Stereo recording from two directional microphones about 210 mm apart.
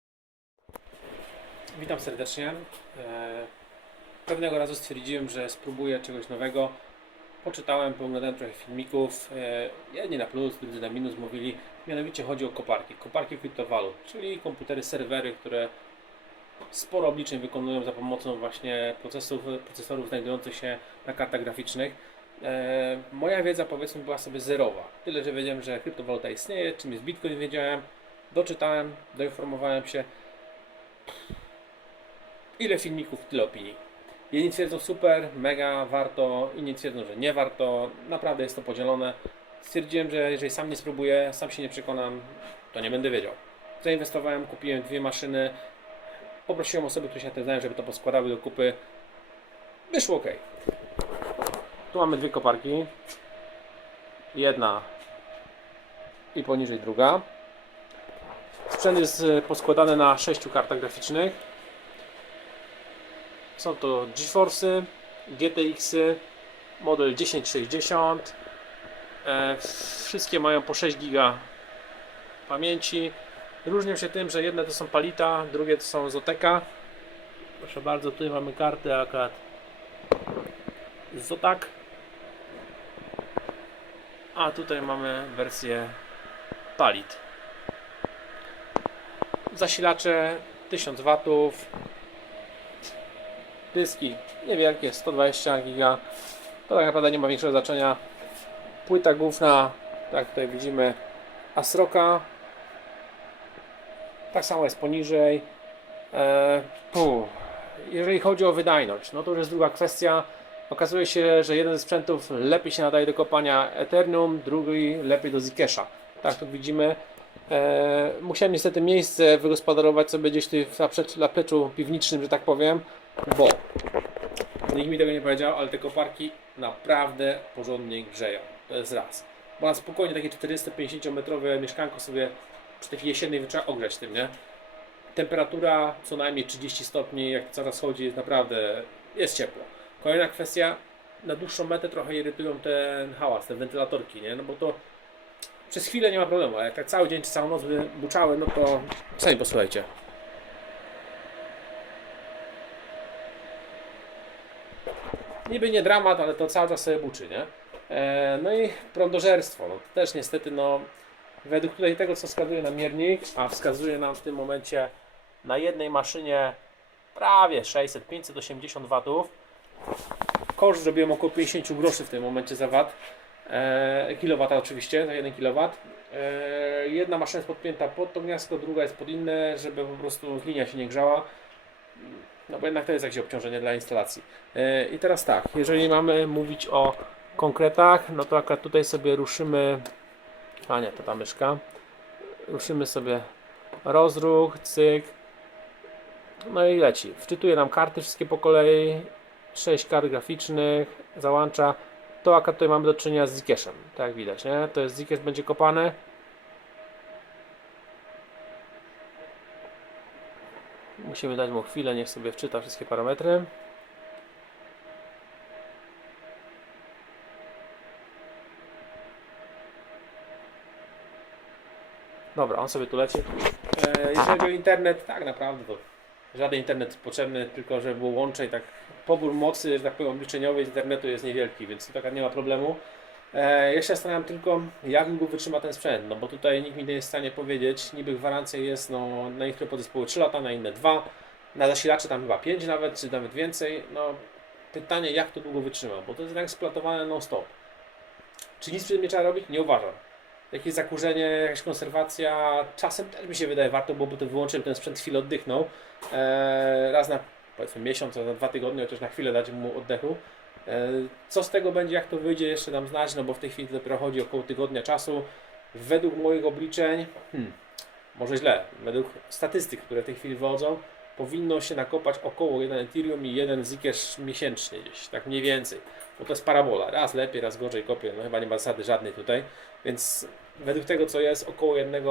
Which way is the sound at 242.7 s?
25° right (ahead or behind).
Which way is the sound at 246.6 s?
25° right (ahead or behind).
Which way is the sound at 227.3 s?
30° right (ahead or behind).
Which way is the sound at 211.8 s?
30° right (ahead or behind).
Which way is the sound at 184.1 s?
Centre (ahead or behind).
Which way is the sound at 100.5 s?
20° right (ahead or behind).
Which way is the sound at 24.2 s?
25° right (ahead or behind).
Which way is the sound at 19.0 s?
25° right (ahead or behind).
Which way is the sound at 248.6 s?
Centre (ahead or behind).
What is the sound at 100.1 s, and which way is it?
Speech, 40° right (ahead or behind).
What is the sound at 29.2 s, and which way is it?
Speech, 35° right (ahead or behind).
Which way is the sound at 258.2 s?
30° right (ahead or behind).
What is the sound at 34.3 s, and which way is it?
Speech, 10° right (ahead or behind).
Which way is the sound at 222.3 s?
20° right (ahead or behind).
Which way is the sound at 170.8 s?
40° right (ahead or behind).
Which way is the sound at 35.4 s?
Centre (ahead or behind).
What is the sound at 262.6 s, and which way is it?
Speech, 25° right (ahead or behind).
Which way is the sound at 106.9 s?
20° right (ahead or behind).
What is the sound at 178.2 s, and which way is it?
Speech, centre (ahead or behind).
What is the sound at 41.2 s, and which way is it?
Speech, 30° right (ahead or behind).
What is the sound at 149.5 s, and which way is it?
Speech, 60° right (ahead or behind).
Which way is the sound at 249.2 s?
30° right (ahead or behind).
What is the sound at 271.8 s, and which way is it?
Speech, 25° right (ahead or behind).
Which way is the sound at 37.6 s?
35° right (ahead or behind).